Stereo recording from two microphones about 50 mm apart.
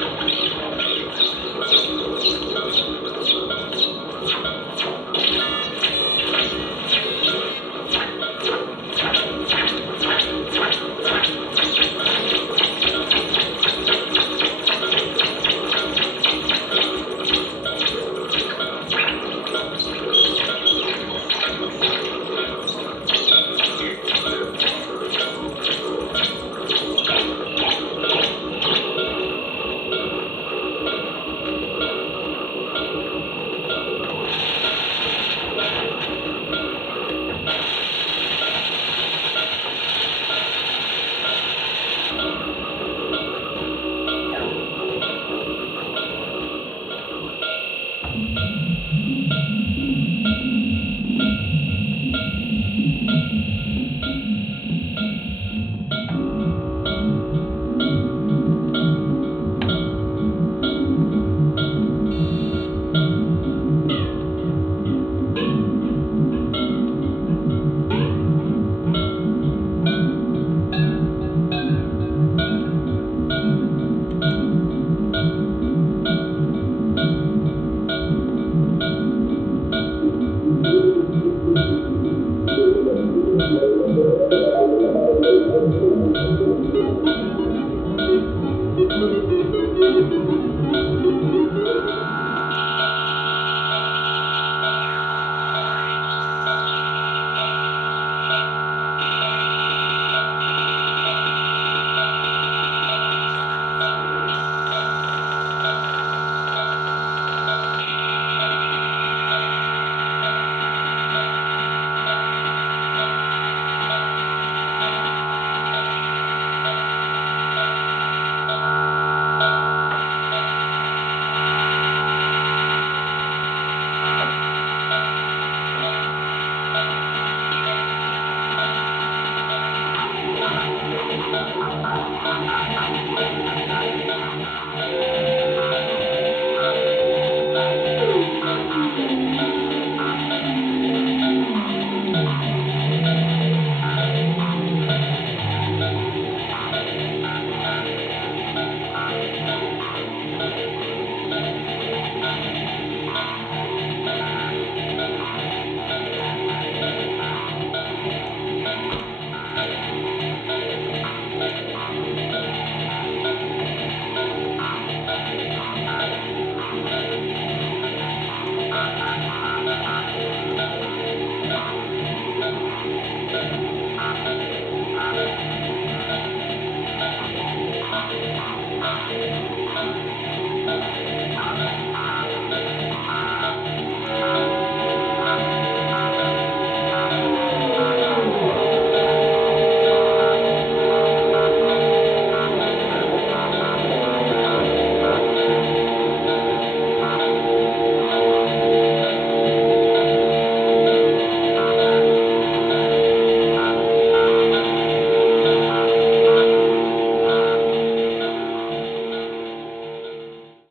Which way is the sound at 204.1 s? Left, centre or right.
Left.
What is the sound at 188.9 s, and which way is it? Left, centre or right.
Music, left.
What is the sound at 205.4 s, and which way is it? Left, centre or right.
Music, left.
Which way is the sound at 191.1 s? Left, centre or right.
Left.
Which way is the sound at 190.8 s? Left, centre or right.
Left.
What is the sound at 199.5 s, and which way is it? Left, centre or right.
Music, left.